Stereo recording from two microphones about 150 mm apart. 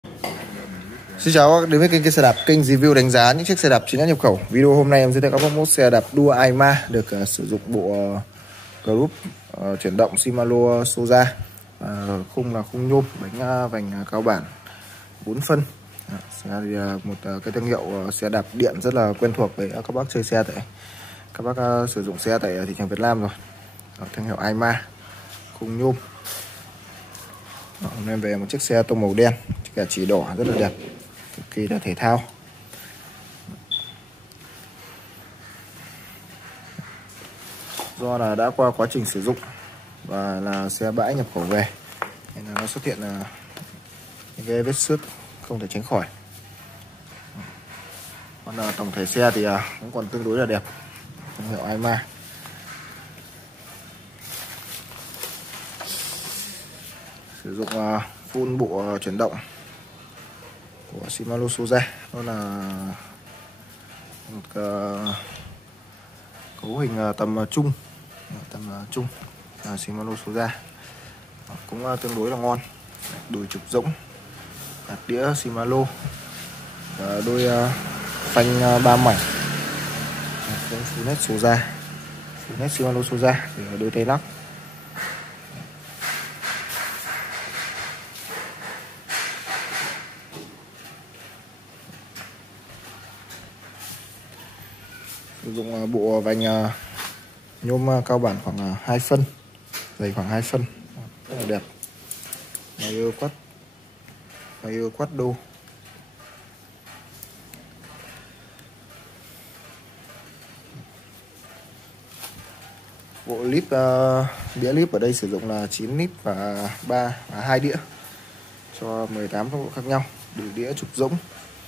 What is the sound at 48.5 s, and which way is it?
Speech, 5° right (ahead or behind).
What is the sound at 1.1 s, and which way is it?
Speech, 5° right (ahead or behind).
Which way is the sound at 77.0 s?
15° right (ahead or behind).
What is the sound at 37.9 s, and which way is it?
Speech, 10° right (ahead or behind).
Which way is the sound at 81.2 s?
20° left (ahead or behind).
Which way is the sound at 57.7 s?
10° right (ahead or behind).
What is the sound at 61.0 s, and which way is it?
Speech, 5° left (ahead or behind).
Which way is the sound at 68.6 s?
15° left (ahead or behind).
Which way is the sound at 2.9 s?
Centre (ahead or behind).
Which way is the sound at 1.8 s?
20° right (ahead or behind).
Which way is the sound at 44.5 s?
5° left (ahead or behind).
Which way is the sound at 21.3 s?
10° right (ahead or behind).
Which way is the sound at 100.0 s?
Centre (ahead or behind).